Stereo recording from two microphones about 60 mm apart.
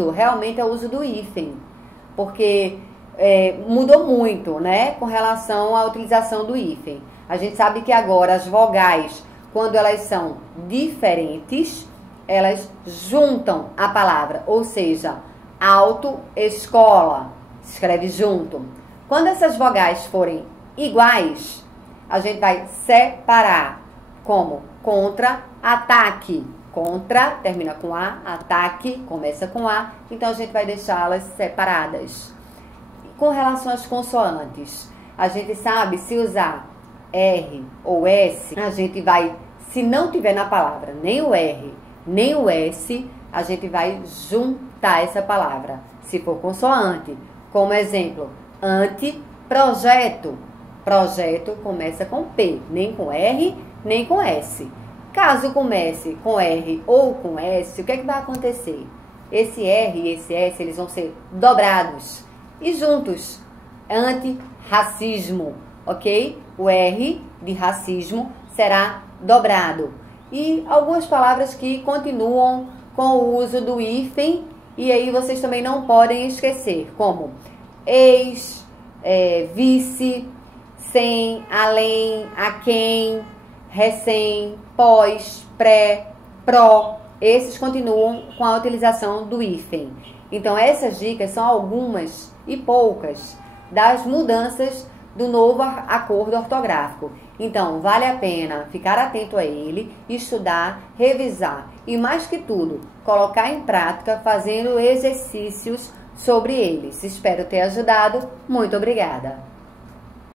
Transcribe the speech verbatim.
Realmente é o uso do hífen, porque é, mudou muito, né, com relação à utilização do hífen. A gente sabe que agora as vogais, quando elas são diferentes, elas juntam a palavra, ou seja, autoescola, se escreve junto. Quando essas vogais forem iguais, a gente vai separar, como contra-ataque. Contra, termina com A, ataque, começa com A, então a gente vai deixá-las separadas. Com relação às consoantes, a gente sabe se usar R ou S, a gente vai, se não tiver na palavra nem o R, nem o S, a gente vai juntar essa palavra, se for consoante. Como exemplo, anteprojeto. Projeto começa com P, nem com R, nem com S. Caso comece com R ou com S, o que é que vai acontecer? Esse R e esse S, eles vão ser dobrados e juntos. Antirracismo, ok? O R de racismo será dobrado. E algumas palavras que continuam com o uso do hífen, e aí vocês também não podem esquecer, como ex, é, vice, sem, além, a quem, recém, pós, pré, pró, esses continuam com a utilização do hífen. Então essas dicas são algumas e poucas das mudanças do novo acordo ortográfico. Então vale a pena ficar atento a ele, estudar, revisar e, mais que tudo, colocar em prática fazendo exercícios sobre eles. Espero ter ajudado. Muito obrigada!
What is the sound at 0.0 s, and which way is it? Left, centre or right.
A woman's voice, left.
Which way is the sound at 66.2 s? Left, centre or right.
Left.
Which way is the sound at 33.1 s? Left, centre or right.
Left.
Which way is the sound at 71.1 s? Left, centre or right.
Left.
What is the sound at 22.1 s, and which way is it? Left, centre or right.
A woman's voice, left.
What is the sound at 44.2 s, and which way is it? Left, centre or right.
A woman's voice, left.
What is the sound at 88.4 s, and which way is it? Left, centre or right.
A woman's voice, left.